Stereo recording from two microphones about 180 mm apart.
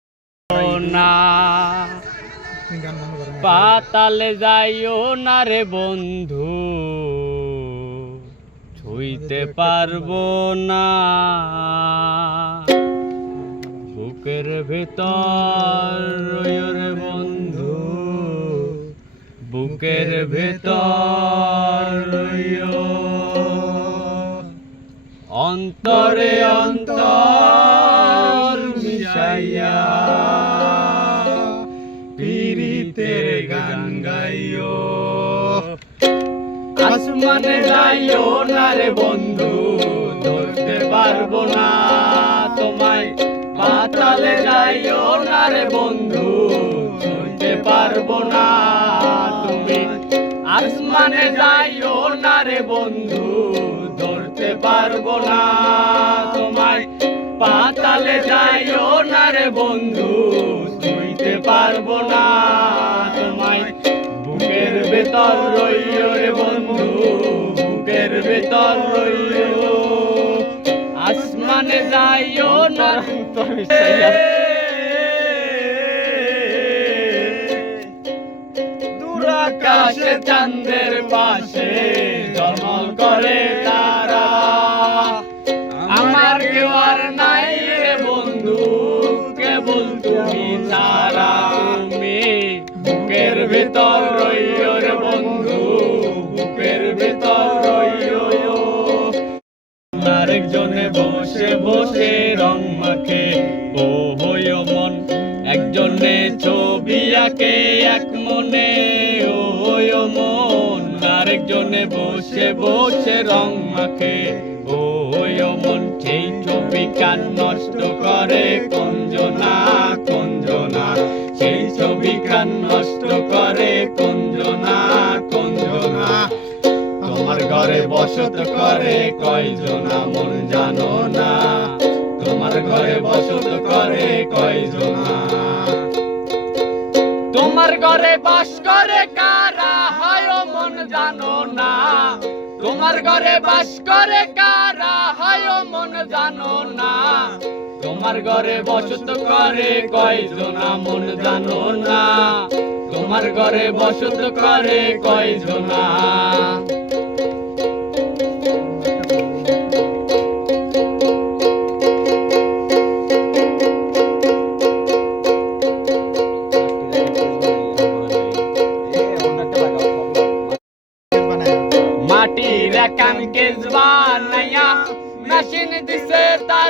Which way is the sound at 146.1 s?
25° right (ahead or behind).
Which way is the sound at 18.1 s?
40° right (ahead or behind).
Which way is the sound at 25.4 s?
30° right (ahead or behind).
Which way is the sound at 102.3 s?
45° right (ahead or behind).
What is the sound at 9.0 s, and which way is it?
Mantra, 35° right (ahead or behind).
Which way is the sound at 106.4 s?
65° right (ahead or behind).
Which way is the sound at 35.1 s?
55° right (ahead or behind).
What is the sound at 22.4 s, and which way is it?
Mantra, 60° right (ahead or behind).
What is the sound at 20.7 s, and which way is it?
Mantra, 65° right (ahead or behind).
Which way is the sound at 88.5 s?
20° right (ahead or behind).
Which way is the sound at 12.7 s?
20° right (ahead or behind).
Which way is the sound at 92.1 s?
25° right (ahead or behind).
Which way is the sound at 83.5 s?
20° right (ahead or behind).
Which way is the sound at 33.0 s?
55° right (ahead or behind).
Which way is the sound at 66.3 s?
25° right (ahead or behind).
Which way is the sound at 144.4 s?
25° right (ahead or behind).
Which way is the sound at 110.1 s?
30° right (ahead or behind).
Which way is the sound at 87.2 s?
20° right (ahead or behind).